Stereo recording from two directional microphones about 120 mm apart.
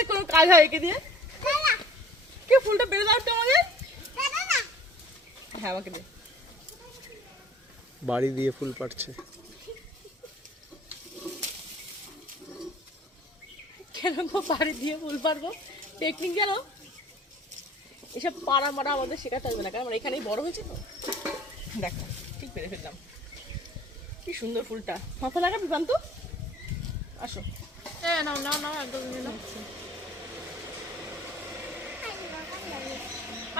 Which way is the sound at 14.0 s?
40° left (ahead or behind).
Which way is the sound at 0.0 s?
25° right (ahead or behind).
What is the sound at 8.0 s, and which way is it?
Speech, 10° right (ahead or behind).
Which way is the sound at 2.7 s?
30° right (ahead or behind).